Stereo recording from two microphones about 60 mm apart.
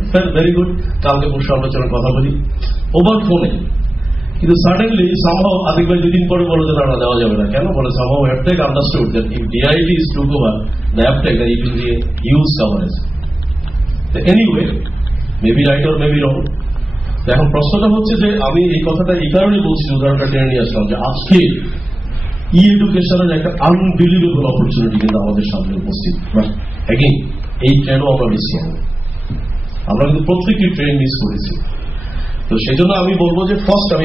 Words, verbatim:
Sir very good, কালকে পরশু আমরা চলে কথা বলি ওভার ফোনে। কিন্তু সাডেনলি সামহাউ আদিক ভাই দুদিন পরে বলে যে না দেওয়া যাবে না, কেন বলে somehow Aptech understood that if DIT is took over the Aptech it will B a huge coverage. Anyway maybe right or maybe রং। এখন প্রশ্নটা হচ্ছে যে আমি এই কথাটা এই কারণে বলছি, উদাহরণটা টেনে নিয়ে আসলাম যে আজকে ই এডুকেশনের একটা আনবিলিভেবল অপরচুনিটি কিন্তু আমাদের সামনে উপস্থিত। এগেইন এই ট্রেনও আমরা মিস করব, আমরা কিন্তু প্রত্যেকটি ট্রেন মিস করেছি। তো সেজন্য আমি বলবো যে ফার্স্ট আমি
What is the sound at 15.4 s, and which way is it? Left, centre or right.
A man's voice, centre.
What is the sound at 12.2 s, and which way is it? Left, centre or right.
A man's voice, centre.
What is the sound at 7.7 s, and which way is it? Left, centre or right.
A man's voice, centre.